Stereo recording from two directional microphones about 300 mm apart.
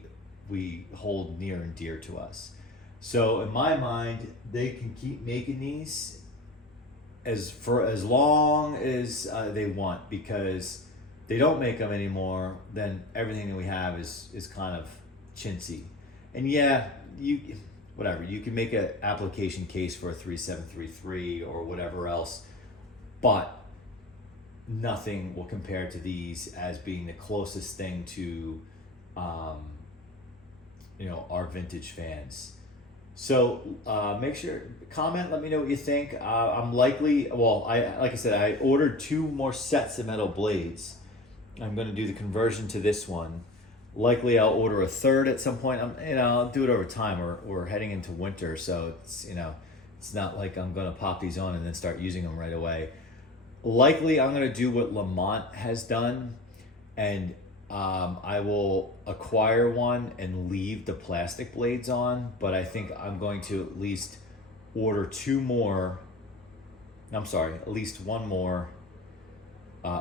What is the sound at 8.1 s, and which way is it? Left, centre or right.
Speech, left.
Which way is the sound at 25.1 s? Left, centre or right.
Left.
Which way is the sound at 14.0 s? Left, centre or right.
Centre.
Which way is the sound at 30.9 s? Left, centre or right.
Left.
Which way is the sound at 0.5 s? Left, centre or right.
Left.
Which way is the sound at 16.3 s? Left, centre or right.
Left.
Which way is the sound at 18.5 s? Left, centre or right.
Left.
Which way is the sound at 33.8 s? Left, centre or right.
Left.